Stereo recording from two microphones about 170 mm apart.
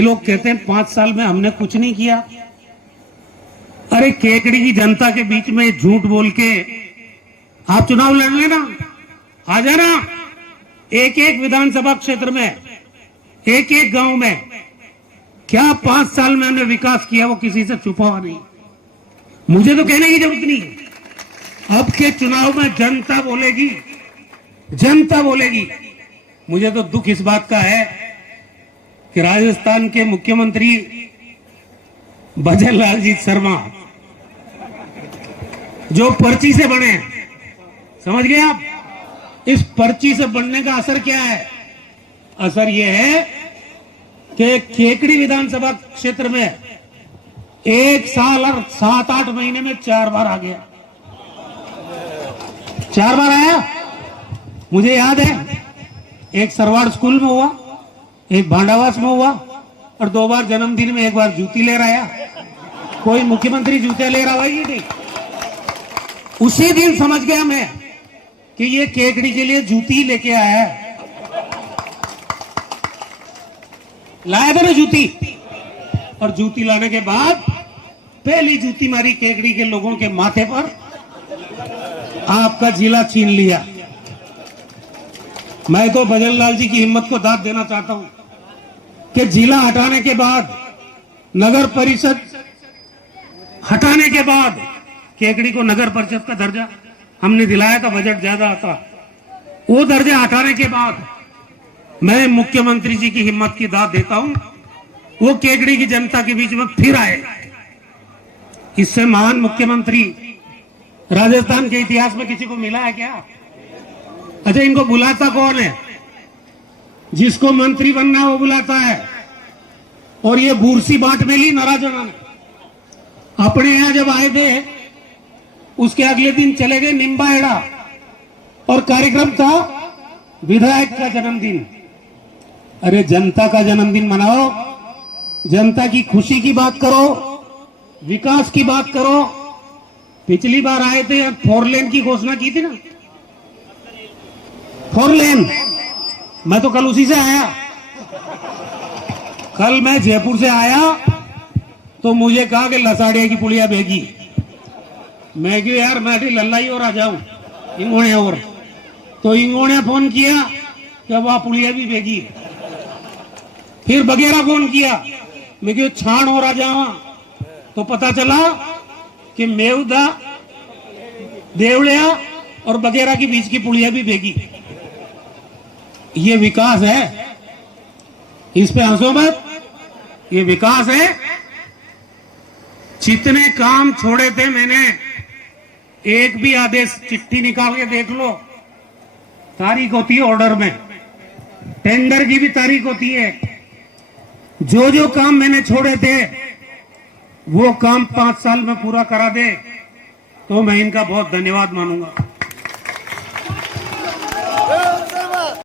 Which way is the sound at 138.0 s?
30° right (ahead or behind).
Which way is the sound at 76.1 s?
45° right (ahead or behind).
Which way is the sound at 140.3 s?
20° right (ahead or behind).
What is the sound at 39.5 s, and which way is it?
A man's voice, 35° right (ahead or behind).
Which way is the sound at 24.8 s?
65° right (ahead or behind).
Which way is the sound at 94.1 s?
70° right (ahead or behind).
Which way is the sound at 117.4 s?
20° right (ahead or behind).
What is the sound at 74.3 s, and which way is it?
Speech, 30° right (ahead or behind).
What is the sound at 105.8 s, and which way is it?
A man's voice, 65° right (ahead or behind).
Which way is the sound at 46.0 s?
35° right (ahead or behind).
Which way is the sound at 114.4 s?
60° right (ahead or behind).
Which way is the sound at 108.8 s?
60° right (ahead or behind).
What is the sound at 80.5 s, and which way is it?
A man's voice, 55° right (ahead or behind).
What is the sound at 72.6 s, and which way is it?
Clip-clop, 45° right (ahead or behind).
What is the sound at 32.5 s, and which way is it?
A man's voice, 55° right (ahead or behind).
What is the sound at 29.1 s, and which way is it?
A man's voice, 55° right (ahead or behind).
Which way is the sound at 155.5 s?
35° right (ahead or behind).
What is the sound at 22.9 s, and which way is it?
A man's voice, 60° right (ahead or behind).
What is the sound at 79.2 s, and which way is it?
Speech, 35° right (ahead or behind).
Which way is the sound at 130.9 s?
40° right (ahead or behind).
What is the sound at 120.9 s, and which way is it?
A man's voice, 15° right (ahead or behind).